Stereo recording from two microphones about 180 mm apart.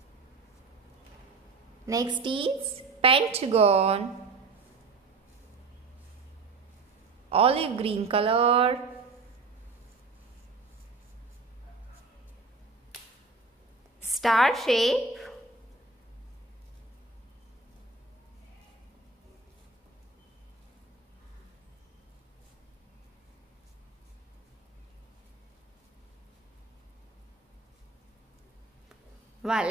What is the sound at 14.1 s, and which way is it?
A woman's voice, centre (ahead or behind).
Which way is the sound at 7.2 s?
30° right (ahead or behind).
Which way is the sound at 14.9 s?
Centre (ahead or behind).